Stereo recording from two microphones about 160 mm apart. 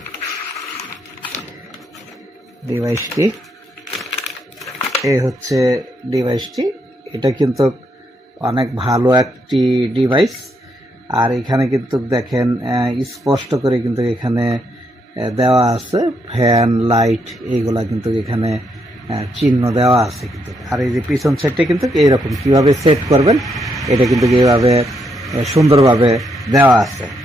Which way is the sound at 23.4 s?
Centre (ahead or behind).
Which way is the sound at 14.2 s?
20° right (ahead or behind).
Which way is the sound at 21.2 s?
15° right (ahead or behind).